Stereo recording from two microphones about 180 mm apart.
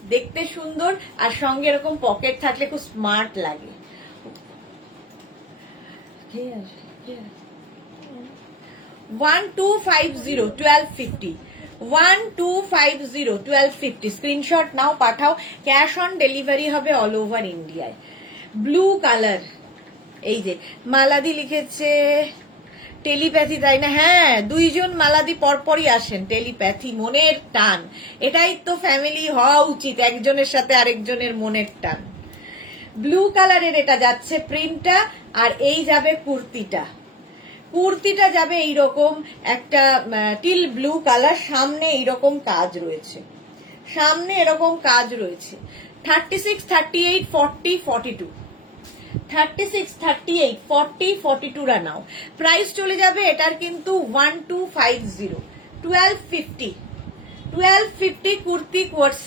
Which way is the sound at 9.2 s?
25° right (ahead or behind).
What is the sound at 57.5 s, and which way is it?
A woman's voice, 20° right (ahead or behind).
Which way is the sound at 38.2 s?
25° right (ahead or behind).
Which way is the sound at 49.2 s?
25° right (ahead or behind).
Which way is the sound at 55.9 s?
25° right (ahead or behind).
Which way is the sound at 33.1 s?
25° right (ahead or behind).